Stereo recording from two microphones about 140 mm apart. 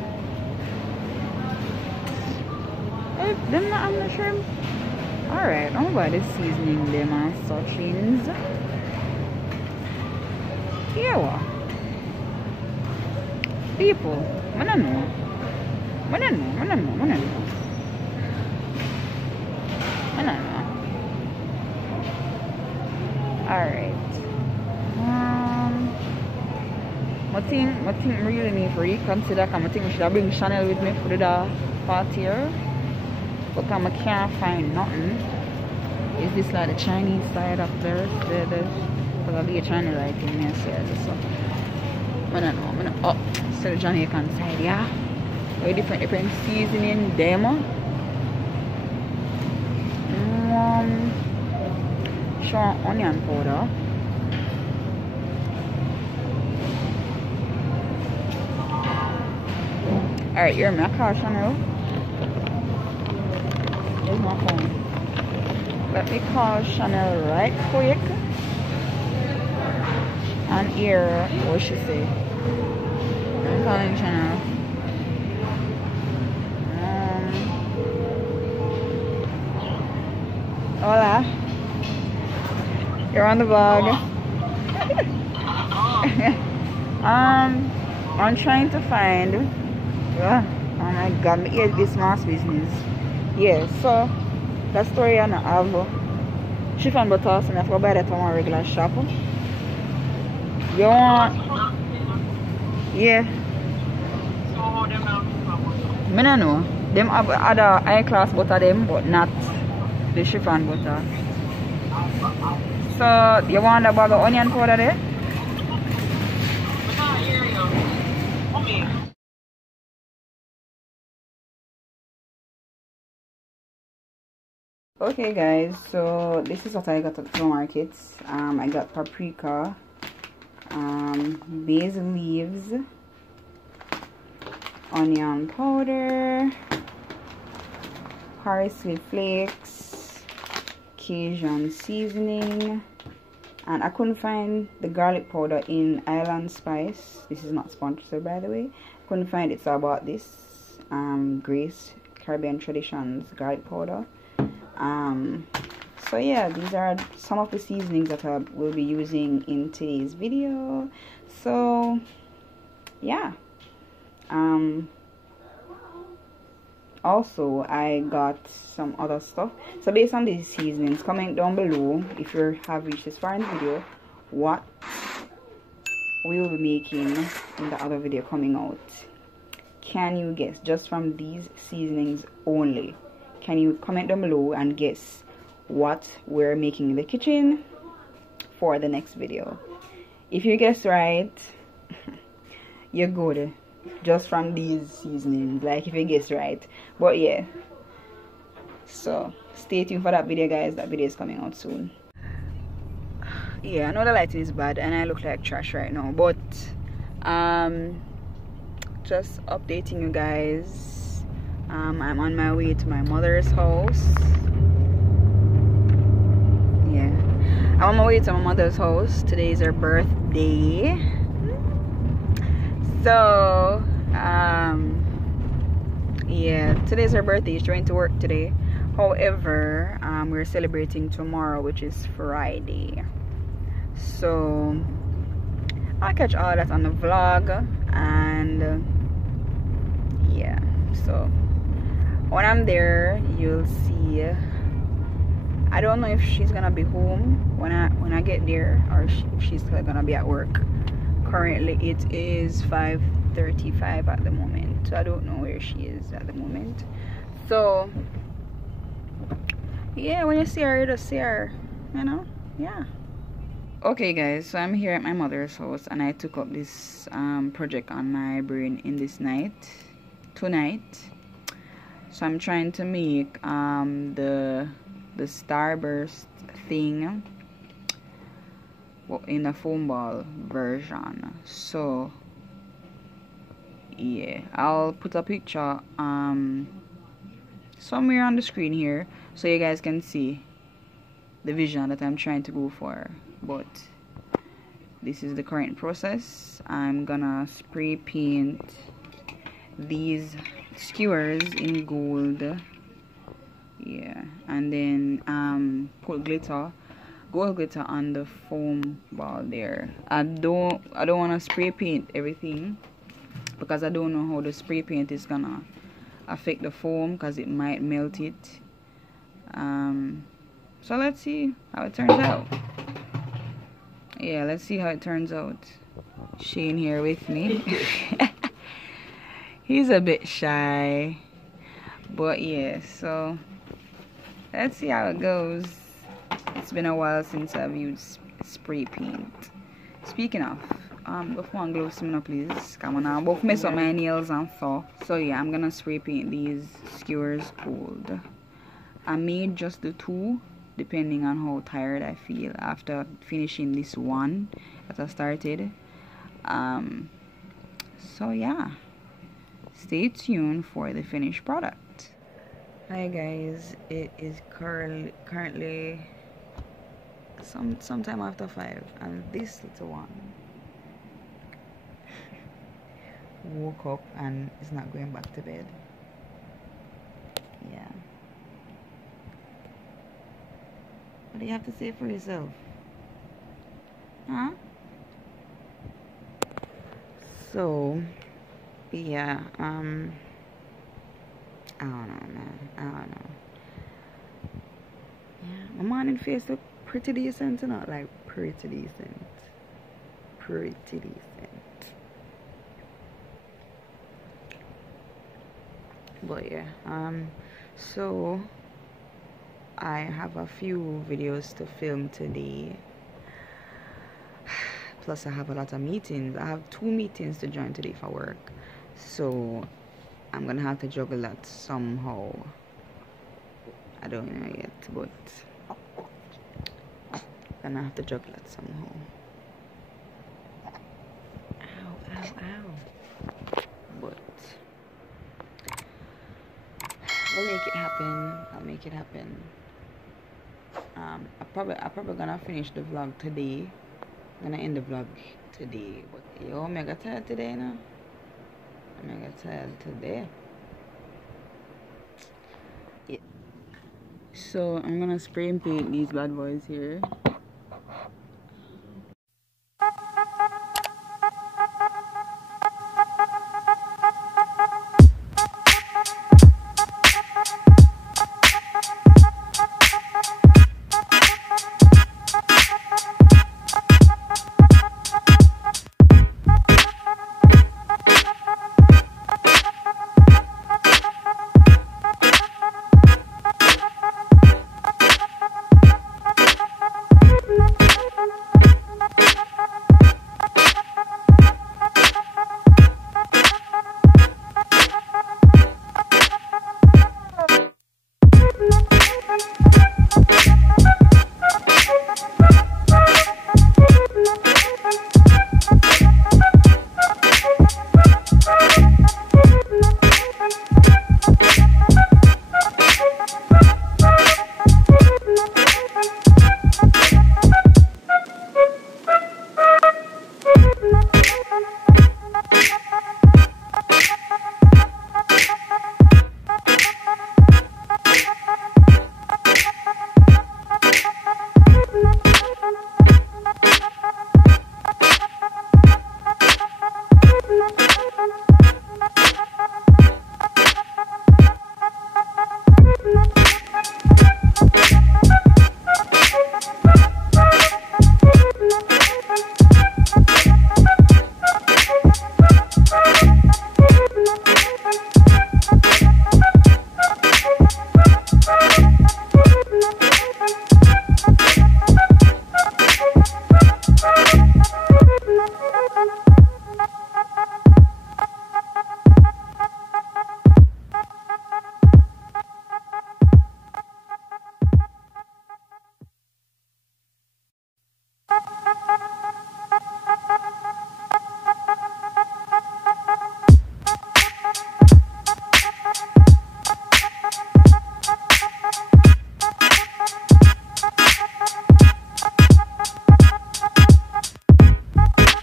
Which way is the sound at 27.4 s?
15° right (ahead or behind).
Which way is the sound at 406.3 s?
10° left (ahead or behind).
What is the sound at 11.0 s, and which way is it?
Speech, 15° right (ahead or behind).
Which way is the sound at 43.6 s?
5° right (ahead or behind).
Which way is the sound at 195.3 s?
15° left (ahead or behind).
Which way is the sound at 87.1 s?
10° right (ahead or behind).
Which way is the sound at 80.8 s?
15° right (ahead or behind).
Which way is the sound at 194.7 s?
30° left (ahead or behind).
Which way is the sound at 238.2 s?
5° left (ahead or behind).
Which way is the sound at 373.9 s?
5° left (ahead or behind).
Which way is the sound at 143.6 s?
10° left (ahead or behind).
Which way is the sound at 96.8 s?
10° right (ahead or behind).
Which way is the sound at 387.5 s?
5° left (ahead or behind).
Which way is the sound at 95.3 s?
5° right (ahead or behind).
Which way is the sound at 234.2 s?
10° left (ahead or behind).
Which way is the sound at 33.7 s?
5° right (ahead or behind).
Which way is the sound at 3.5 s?
5° right (ahead or behind).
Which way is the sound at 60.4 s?
Centre (ahead or behind).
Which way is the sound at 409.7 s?
10° left (ahead or behind).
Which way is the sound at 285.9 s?
Centre (ahead or behind).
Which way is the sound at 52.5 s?
10° right (ahead or behind).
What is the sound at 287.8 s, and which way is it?
Speech, centre (ahead or behind).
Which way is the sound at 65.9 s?
10° right (ahead or behind).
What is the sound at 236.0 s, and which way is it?
Speech, 10° left (ahead or behind).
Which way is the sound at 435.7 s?
Centre (ahead or behind).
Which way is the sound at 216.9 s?
5° left (ahead or behind).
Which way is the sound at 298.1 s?
5° left (ahead or behind).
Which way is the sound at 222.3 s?
5° left (ahead or behind).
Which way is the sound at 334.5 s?
Centre (ahead or behind).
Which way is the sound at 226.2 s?
5° left (ahead or behind).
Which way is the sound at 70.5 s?
5° right (ahead or behind).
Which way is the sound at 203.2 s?
10° left (ahead or behind).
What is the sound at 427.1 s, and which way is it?
Speech, 10° left (ahead or behind).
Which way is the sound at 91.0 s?
15° right (ahead or behind).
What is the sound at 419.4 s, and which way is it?
Speech, centre (ahead or behind).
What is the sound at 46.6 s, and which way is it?
Speech, 5° right (ahead or behind).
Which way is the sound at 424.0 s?
5° left (ahead or behind).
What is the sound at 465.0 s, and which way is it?
Music, centre (ahead or behind).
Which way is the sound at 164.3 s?
10° left (ahead or behind).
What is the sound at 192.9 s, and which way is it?
A woman's voice, 15° left (ahead or behind).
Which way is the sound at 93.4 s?
20° right (ahead or behind).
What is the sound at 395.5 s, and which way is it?
Speech, 10° left (ahead or behind).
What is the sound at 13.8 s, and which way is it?
Speech, 15° right (ahead or behind).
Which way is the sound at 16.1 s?
5° right (ahead or behind).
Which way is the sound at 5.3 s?
10° right (ahead or behind).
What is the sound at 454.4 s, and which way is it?
Speech, 5° left (ahead or behind).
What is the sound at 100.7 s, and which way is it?
Speech, 10° right (ahead or behind).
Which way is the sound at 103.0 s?
15° right (ahead or behind).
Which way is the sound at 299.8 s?
5° right (ahead or behind).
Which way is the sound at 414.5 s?
5° left (ahead or behind).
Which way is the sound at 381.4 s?
5° left (ahead or behind).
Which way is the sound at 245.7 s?
5° left (ahead or behind).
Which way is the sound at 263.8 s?
Centre (ahead or behind).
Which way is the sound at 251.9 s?
5° left (ahead or behind).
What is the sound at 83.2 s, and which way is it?
Speech, centre (ahead or behind).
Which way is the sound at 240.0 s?
5° left (ahead or behind).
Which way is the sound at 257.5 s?
15° left (ahead or behind).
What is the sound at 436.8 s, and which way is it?
Bell, centre (ahead or behind).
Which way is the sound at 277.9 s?
5° right (ahead or behind).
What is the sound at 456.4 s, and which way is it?
Speech, 25° left (ahead or behind).